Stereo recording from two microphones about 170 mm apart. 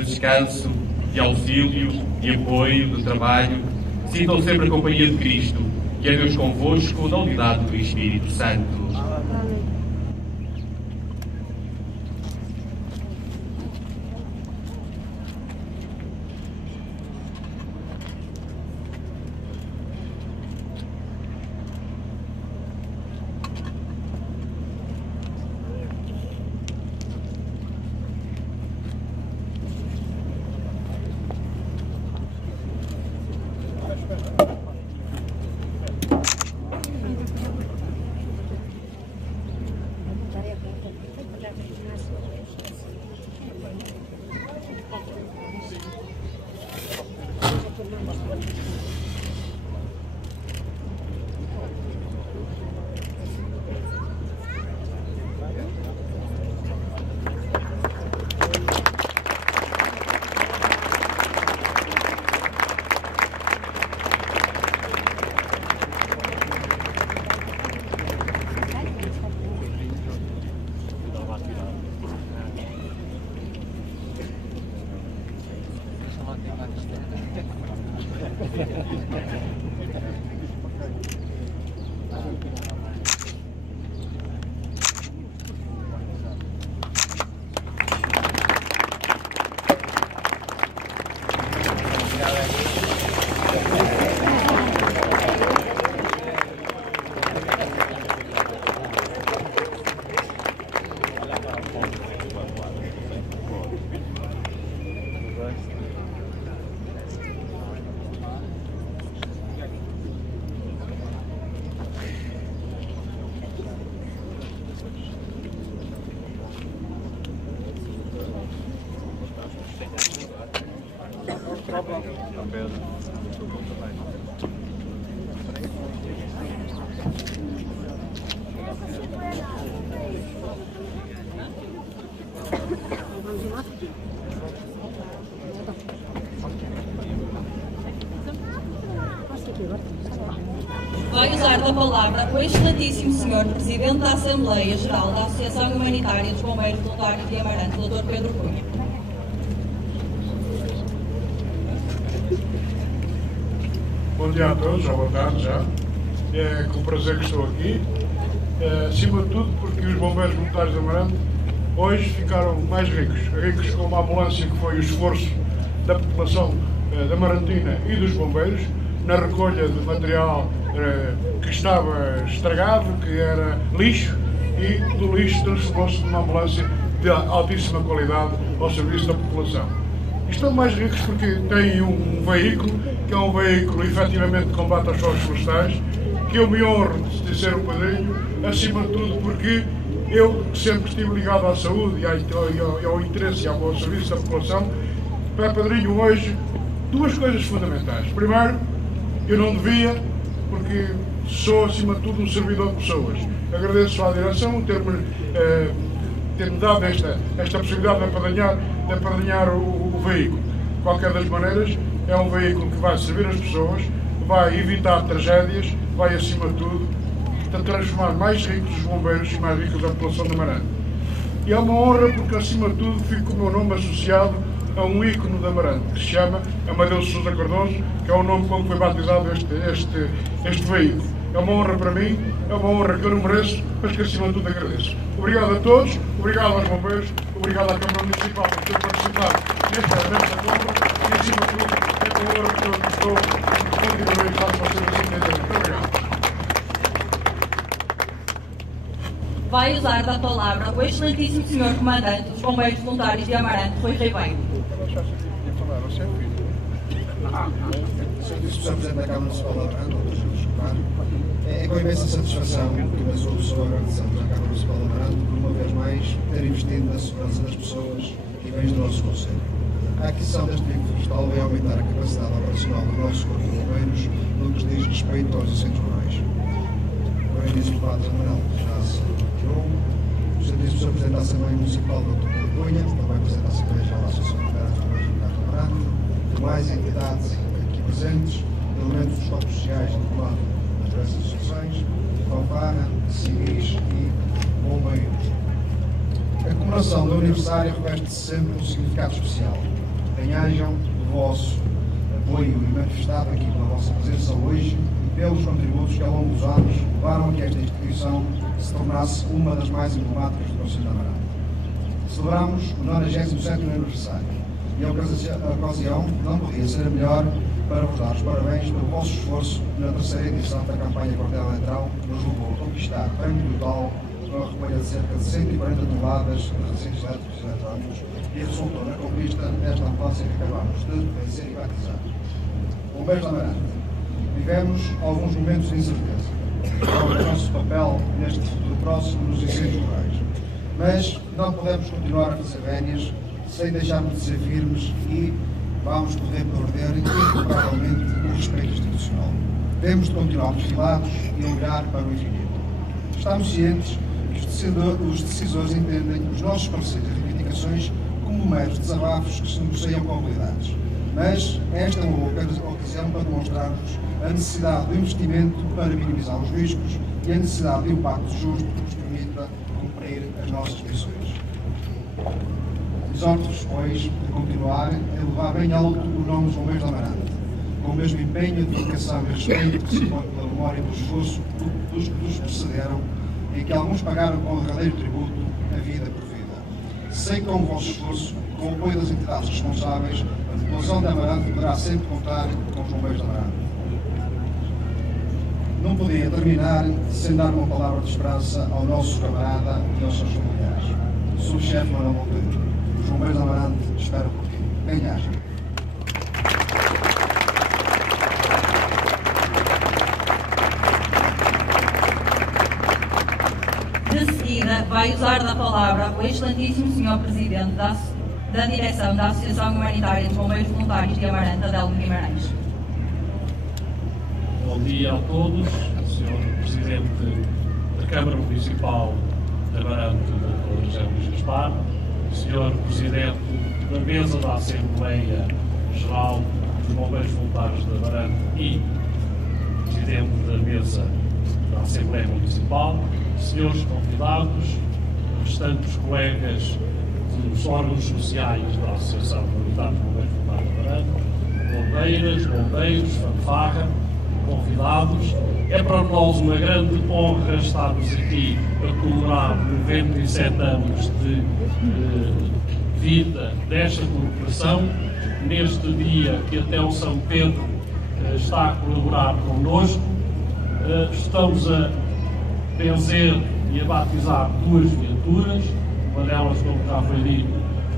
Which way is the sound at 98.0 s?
25° left (ahead or behind).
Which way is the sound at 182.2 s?
Centre (ahead or behind).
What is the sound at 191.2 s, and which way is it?
Speech, 5° right (ahead or behind).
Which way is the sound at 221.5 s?
5° right (ahead or behind).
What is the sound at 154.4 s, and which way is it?
A man's voice, centre (ahead or behind).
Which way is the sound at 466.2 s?
10° left (ahead or behind).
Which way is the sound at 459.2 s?
10° right (ahead or behind).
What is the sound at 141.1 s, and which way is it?
Speech, 45° right (ahead or behind).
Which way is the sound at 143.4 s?
40° right (ahead or behind).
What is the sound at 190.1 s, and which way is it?
A man's voice, 5° right (ahead or behind).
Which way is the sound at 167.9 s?
Centre (ahead or behind).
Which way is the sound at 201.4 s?
5° right (ahead or behind).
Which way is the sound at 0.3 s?
65° right (ahead or behind).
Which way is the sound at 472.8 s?
15° left (ahead or behind).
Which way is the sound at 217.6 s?
5° right (ahead or behind).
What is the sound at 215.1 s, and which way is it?
A man's voice, 5° right (ahead or behind).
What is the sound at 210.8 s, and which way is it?
Speech, 5° right (ahead or behind).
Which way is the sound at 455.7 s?
20° right (ahead or behind).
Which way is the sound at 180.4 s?
Centre (ahead or behind).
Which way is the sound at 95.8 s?
Centre (ahead or behind).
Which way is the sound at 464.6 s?
5° left (ahead or behind).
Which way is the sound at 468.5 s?
15° left (ahead or behind).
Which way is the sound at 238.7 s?
25° left (ahead or behind).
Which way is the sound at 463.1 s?
Centre (ahead or behind).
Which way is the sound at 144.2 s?
40° right (ahead or behind).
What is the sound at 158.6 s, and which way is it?
A man's voice, centre (ahead or behind).